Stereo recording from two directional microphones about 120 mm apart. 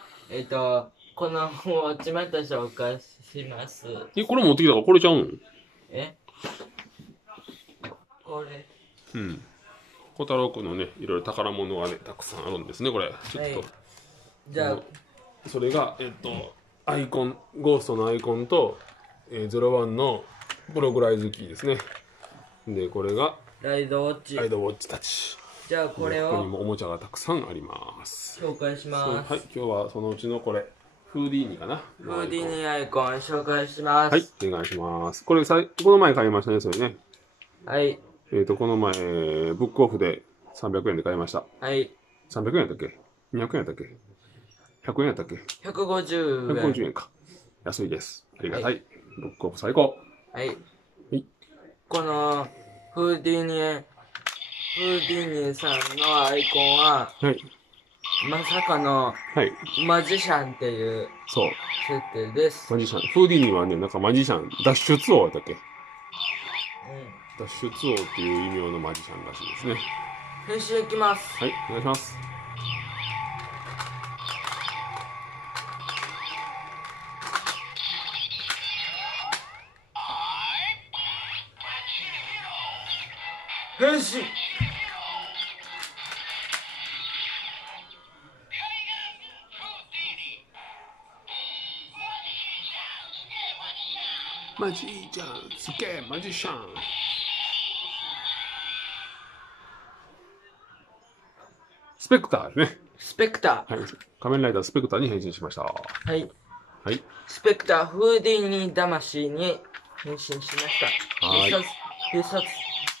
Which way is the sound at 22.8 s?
35° left (ahead or behind).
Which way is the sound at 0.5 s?
25° right (ahead or behind).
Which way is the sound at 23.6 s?
75° right (ahead or behind).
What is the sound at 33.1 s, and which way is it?
Speech, 20° right (ahead or behind).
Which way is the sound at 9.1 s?
5° right (ahead or behind).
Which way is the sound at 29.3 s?
35° left (ahead or behind).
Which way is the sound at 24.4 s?
30° left (ahead or behind).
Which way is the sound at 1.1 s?
10° right (ahead or behind).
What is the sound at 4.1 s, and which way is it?
Speech, 5° right (ahead or behind).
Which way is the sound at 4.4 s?
20° right (ahead or behind).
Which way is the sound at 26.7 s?
25° left (ahead or behind).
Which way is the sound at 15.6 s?
45° left (ahead or behind).